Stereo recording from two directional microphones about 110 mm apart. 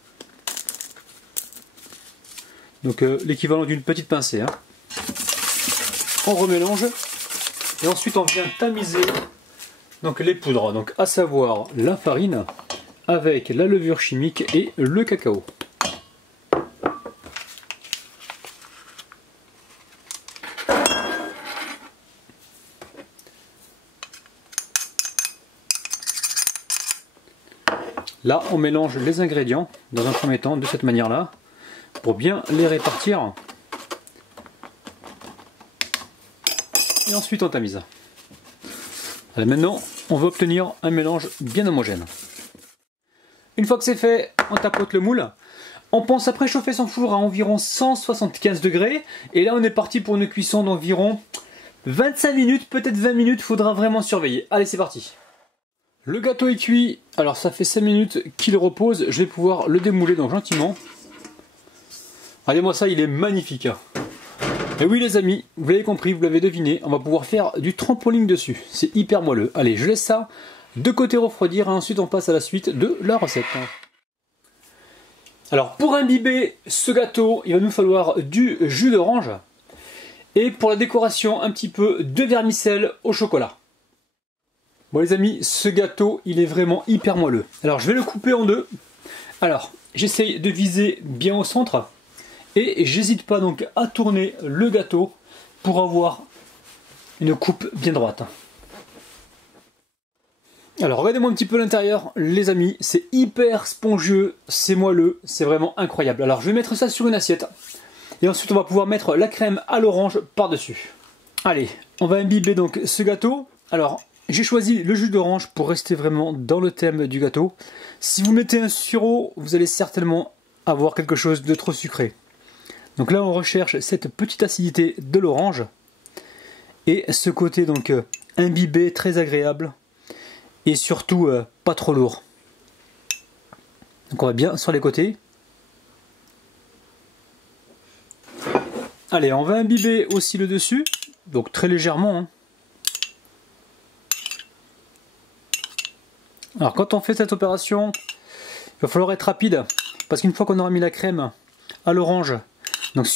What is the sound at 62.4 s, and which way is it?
Speech, 40° left (ahead or behind).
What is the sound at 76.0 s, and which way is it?
Speech, 10° left (ahead or behind).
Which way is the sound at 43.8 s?
40° left (ahead or behind).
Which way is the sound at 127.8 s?
40° left (ahead or behind).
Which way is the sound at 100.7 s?
35° left (ahead or behind).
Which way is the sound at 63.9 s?
15° left (ahead or behind).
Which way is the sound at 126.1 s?
35° left (ahead or behind).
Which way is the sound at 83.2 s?
20° left (ahead or behind).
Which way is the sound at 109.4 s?
30° left (ahead or behind).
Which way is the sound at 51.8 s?
40° left (ahead or behind).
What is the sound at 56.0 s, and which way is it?
Speech, 40° left (ahead or behind).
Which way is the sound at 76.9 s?
35° left (ahead or behind).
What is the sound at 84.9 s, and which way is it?
Speech, 30° left (ahead or behind).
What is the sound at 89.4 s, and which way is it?
Speech, 45° left (ahead or behind).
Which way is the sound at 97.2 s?
40° left (ahead or behind).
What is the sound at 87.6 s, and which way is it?
Speech, 35° left (ahead or behind).